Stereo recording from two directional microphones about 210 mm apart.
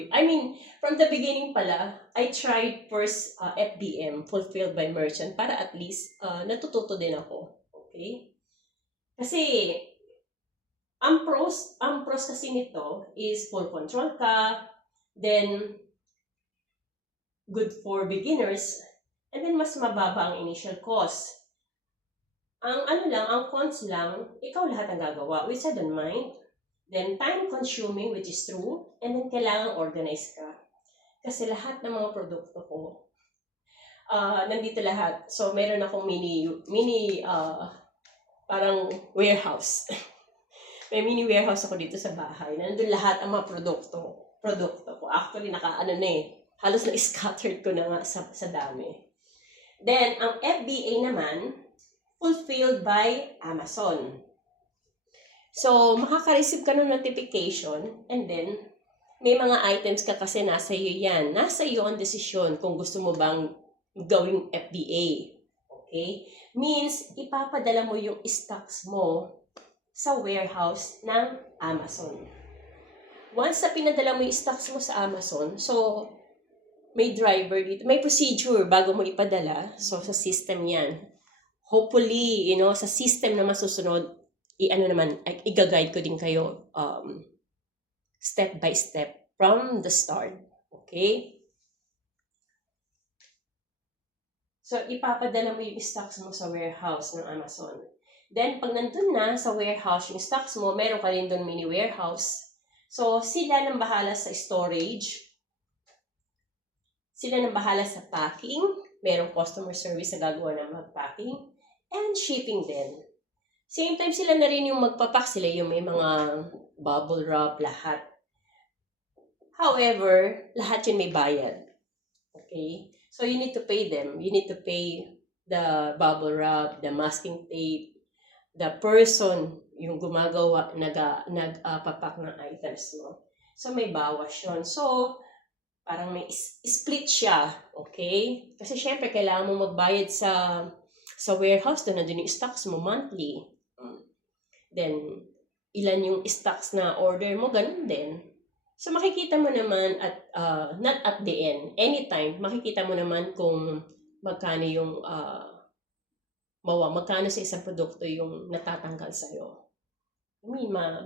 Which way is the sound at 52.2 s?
20° right (ahead or behind).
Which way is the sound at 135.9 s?
20° right (ahead or behind).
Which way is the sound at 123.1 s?
20° right (ahead or behind).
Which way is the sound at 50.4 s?
20° right (ahead or behind).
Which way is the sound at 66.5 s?
15° right (ahead or behind).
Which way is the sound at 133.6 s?
20° right (ahead or behind).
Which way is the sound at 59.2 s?
20° right (ahead or behind).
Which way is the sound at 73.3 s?
20° right (ahead or behind).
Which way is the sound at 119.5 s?
20° right (ahead or behind).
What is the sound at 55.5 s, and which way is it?
A woman's voice, 30° right (ahead or behind).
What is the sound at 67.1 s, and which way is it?
A woman's voice, 20° right (ahead or behind).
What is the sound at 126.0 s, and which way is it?
A woman's voice, 35° right (ahead or behind).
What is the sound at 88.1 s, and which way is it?
Speech, 40° right (ahead or behind).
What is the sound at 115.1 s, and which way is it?
A woman's voice, 30° right (ahead or behind).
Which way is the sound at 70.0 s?
15° right (ahead or behind).